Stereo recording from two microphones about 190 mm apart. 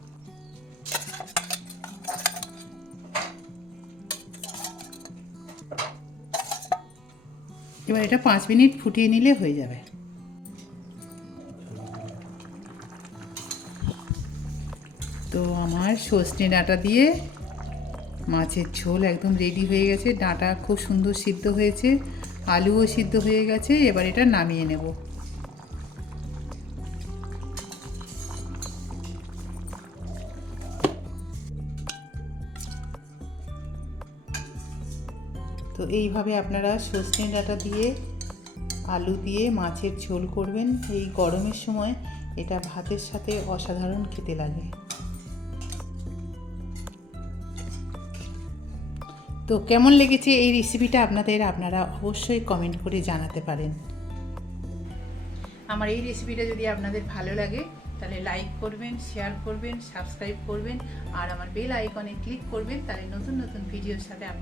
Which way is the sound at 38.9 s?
40° left (ahead or behind).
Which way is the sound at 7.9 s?
50° left (ahead or behind).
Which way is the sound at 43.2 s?
35° left (ahead or behind).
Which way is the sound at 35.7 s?
40° left (ahead or behind).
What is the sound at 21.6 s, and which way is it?
Speech, 55° left (ahead or behind).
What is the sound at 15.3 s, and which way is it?
Speech, 55° left (ahead or behind).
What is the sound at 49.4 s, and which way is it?
A woman's voice, 30° left (ahead or behind).